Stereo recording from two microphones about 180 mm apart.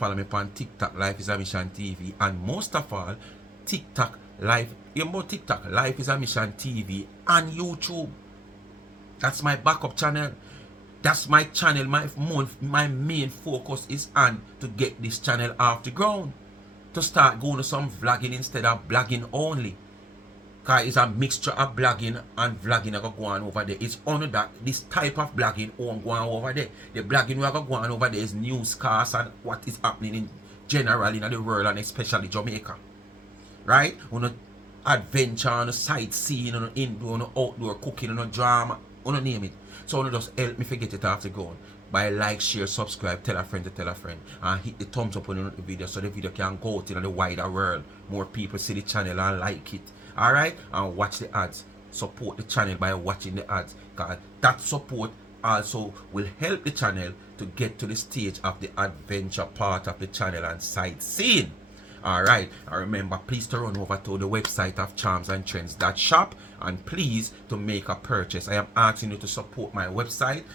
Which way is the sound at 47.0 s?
10° right (ahead or behind).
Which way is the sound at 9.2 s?
5° right (ahead or behind).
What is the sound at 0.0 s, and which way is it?
Speech, 5° right (ahead or behind).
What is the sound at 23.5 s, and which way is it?
Speech, 5° right (ahead or behind).